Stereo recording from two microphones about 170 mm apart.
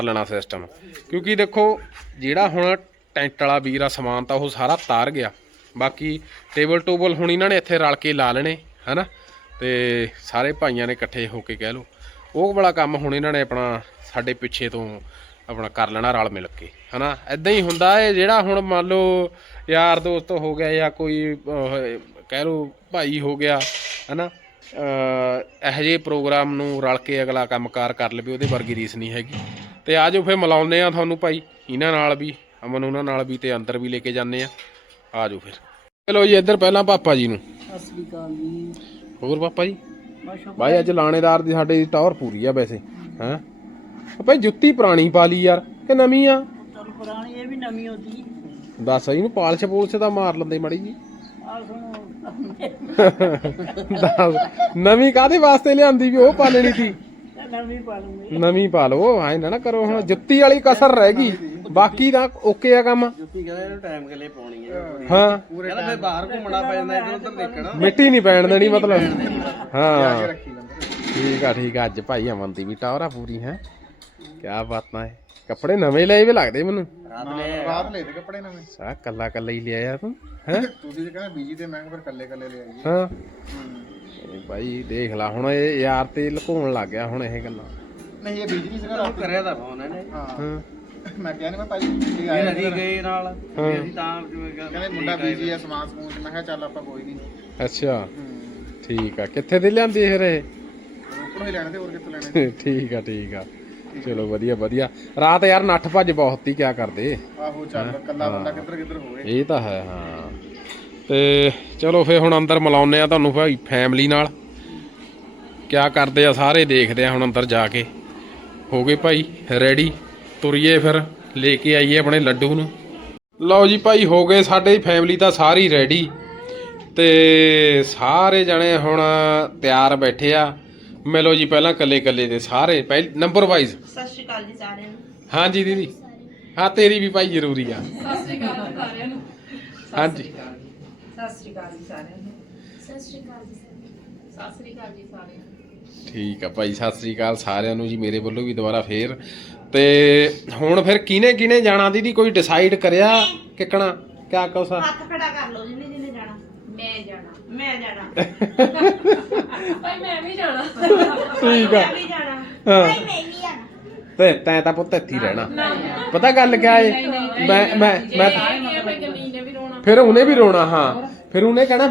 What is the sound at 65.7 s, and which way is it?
A man's voice, 10° right (ahead or behind).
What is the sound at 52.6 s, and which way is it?
A woman's voice, centre (ahead or behind).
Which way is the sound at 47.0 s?
Centre (ahead or behind).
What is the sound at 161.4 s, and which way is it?
A man's voice, 15° left (ahead or behind).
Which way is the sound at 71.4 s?
15° left (ahead or behind).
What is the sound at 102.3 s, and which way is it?
A man's voice, 15° left (ahead or behind).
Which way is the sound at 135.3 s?
5° right (ahead or behind).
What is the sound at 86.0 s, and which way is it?
Speech, 10° left (ahead or behind).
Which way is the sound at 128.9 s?
5° left (ahead or behind).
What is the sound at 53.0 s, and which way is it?
A man's voice, 15° left (ahead or behind).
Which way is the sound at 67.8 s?
15° left (ahead or behind).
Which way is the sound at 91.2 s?
5° left (ahead or behind).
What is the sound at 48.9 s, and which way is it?
A man's voice, 20° left (ahead or behind).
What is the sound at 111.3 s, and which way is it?
Speech, centre (ahead or behind).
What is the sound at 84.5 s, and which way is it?
Speech, 15° left (ahead or behind).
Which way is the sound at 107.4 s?
15° left (ahead or behind).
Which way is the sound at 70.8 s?
90° left.